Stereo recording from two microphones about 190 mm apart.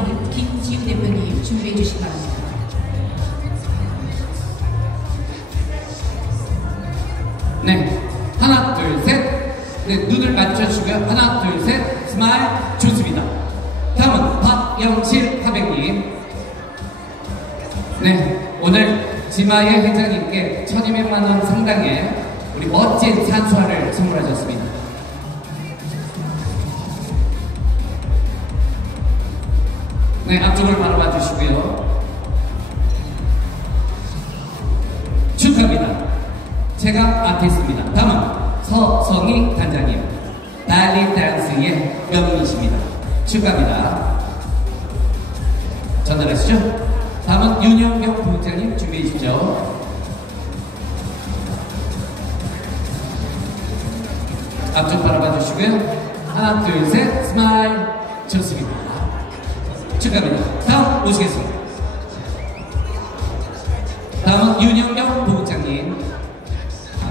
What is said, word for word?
김지우 대표님 준비해 주시기 바랍니다. 네, 하나, 둘, 셋. 네, 눈을 맞춰주시고요. 하나, 둘, 셋. 스마일. 좋습니다. 다음은 박영실 화백님. 네, 오늘 지마예 회장님께 천이백만 원 상당의 우리 멋진 산수화를 선물하셨습니다. 네, 앞쪽을 바라봐 주시고요. 축하합니다. 체감 아티스트입니다. 다음은 서성희 단장님. 발리 댄스의 명민이십니다. 축하합니다. 전달하시죠. 다음은 윤영경 부장님 준비해 주십시오. 앞쪽 바라봐 주시고요. 하나, 둘, 셋. 스마일. 좋습니다. 축하합니다. 다음 모시겠습니다. 다음은 윤영경 부장님.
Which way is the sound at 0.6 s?
60° right (ahead or behind).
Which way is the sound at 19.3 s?
60° right (ahead or behind).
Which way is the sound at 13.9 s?
60° right (ahead or behind).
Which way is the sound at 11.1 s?
60° right (ahead or behind).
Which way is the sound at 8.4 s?
60° right (ahead or behind).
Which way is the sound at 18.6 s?
60° right (ahead or behind).